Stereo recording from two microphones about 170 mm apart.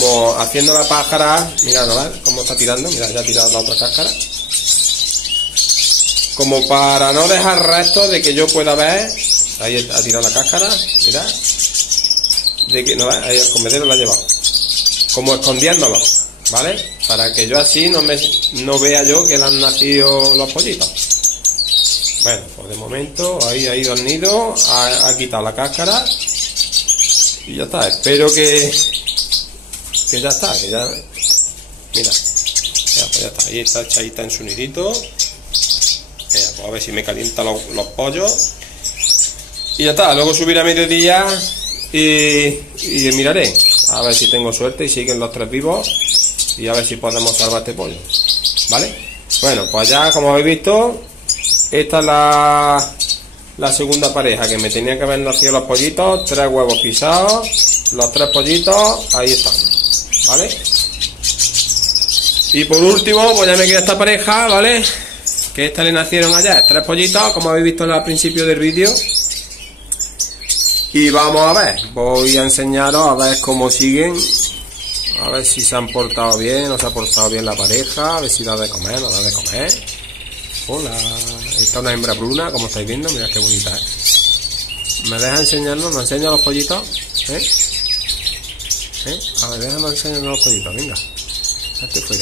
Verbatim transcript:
Como haciendo la pájara, mirad, ¿no? Cómo está tirando, mirad, ya ha tirado la otra cáscara. Como para no dejar restos de que yo pueda ver. Ahí ha tirado la cáscara, mirad. De que no, ahí el comedero la ha llevado. Como escondiéndolo, ¿vale? Para que yo así no me no vea yo que le han nacido los pollitos. Bueno, pues de momento ahí ha ido al nido, ha, ha quitado la cáscara y ya está. Espero que que ya está, que ya mira, ya, pues ya está, ahí está echadita en su nidito. Mira, pues a ver si me calienta los, los pollos y ya está. Luego subiré a mediodía y, y miraré a ver si tengo suerte y siguen los tres vivos y a ver si podemos salvar este pollo, ¿vale? Bueno, pues ya como habéis visto, esta es la, la segunda pareja que me tenía que haber nacido los pollitos. Tres huevos pisados, los tres pollitos, ahí están, ¿vale? Y por último, pues ya me queda esta pareja, ¿vale? Que esta le nacieron ayer, tres pollitos, como habéis visto al principio del vídeo. Y vamos a ver, voy a enseñaros a ver cómo siguen, a ver si se han portado bien, no se ha portado bien la pareja, a ver si da de comer, no da de comer. Hola, esta es una hembra bruna, como estáis viendo, mirad qué bonita es. ¿Me deja enseñarnos? ¿Nos enseña los pollitos? ¿Eh? ¿Eh? A ver, déjame enseñarnos los pollitos, venga. Hazte fuera.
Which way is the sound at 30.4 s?
5° right (ahead or behind).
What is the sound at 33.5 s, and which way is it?
Speech, 5° right (ahead or behind).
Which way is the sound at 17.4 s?
10° right (ahead or behind).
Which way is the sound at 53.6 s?
15° right (ahead or behind).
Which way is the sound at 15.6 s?
Centre (ahead or behind).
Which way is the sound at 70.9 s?
10° right (ahead or behind).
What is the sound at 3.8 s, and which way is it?
Speech, centre (ahead or behind).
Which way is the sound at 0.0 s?
5° left (ahead or behind).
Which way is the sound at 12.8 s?
5° left (ahead or behind).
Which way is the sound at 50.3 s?
10° right (ahead or behind).